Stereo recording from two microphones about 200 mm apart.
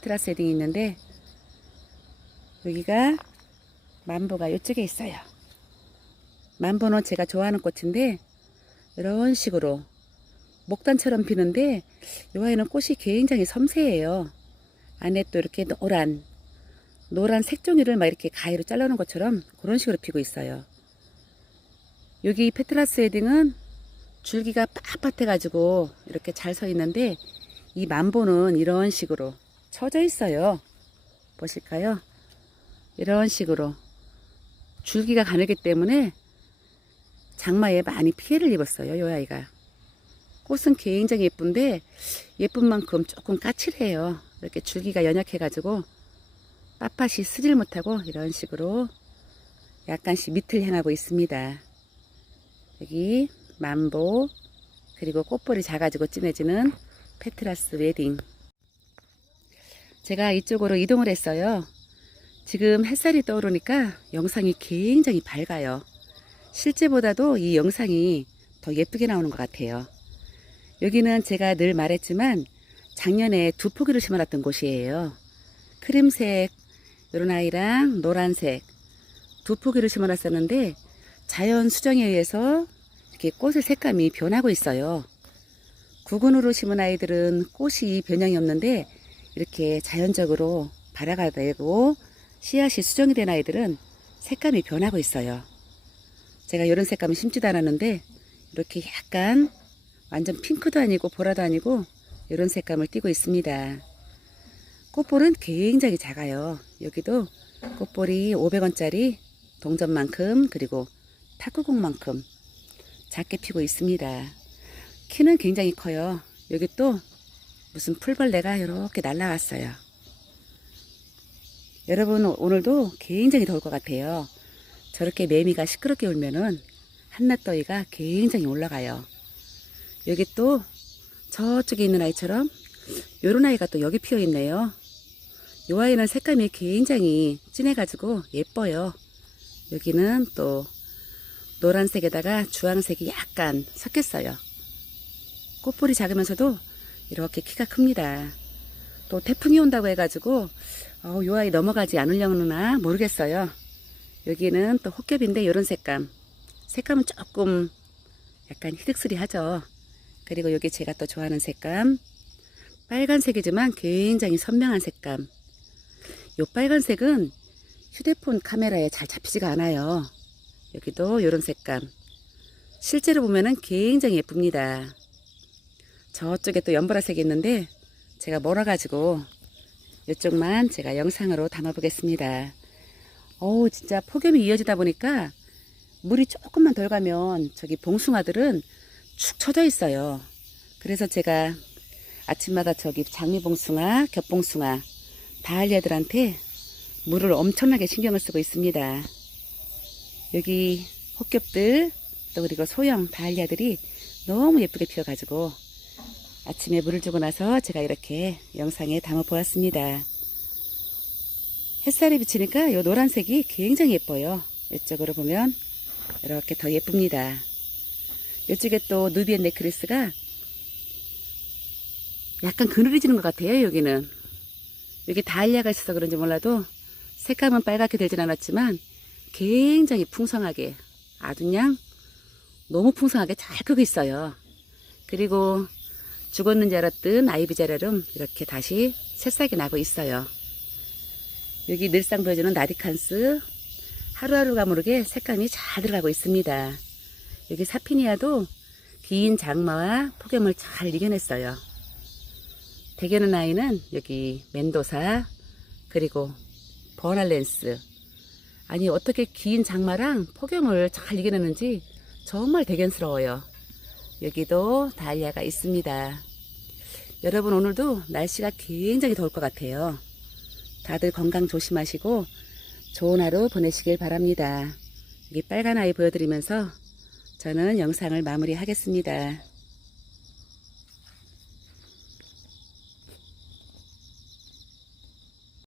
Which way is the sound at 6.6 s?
10° right (ahead or behind).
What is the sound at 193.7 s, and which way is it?
Speech, centre (ahead or behind).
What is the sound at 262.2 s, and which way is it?
Speech, centre (ahead or behind).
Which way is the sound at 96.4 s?
Centre (ahead or behind).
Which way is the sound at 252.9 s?
5° right (ahead or behind).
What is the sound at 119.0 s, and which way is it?
Speech, 5° left (ahead or behind).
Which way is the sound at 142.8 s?
5° left (ahead or behind).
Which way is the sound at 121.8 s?
10° right (ahead or behind).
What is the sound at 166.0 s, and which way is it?
Cricket, 5° right (ahead or behind).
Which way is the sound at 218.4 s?
10° right (ahead or behind).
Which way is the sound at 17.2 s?
5° right (ahead or behind).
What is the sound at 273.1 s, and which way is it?
Speech, 20° right (ahead or behind).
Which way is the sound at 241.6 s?
Centre (ahead or behind).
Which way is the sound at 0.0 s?
5° right (ahead or behind).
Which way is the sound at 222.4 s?
15° right (ahead or behind).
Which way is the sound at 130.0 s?
5° left (ahead or behind).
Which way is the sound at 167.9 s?
15° right (ahead or behind).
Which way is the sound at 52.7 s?
5° right (ahead or behind).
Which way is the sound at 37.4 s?
10° right (ahead or behind).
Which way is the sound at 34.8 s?
5° right (ahead or behind).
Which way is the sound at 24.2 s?
Centre (ahead or behind).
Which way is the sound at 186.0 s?
15° right (ahead or behind).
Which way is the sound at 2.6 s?
10° right (ahead or behind).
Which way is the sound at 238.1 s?
Centre (ahead or behind).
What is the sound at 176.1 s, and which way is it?
Speech, centre (ahead or behind).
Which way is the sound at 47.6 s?
Centre (ahead or behind).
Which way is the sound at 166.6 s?
5° right (ahead or behind).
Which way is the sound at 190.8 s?
Centre (ahead or behind).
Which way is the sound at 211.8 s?
Centre (ahead or behind).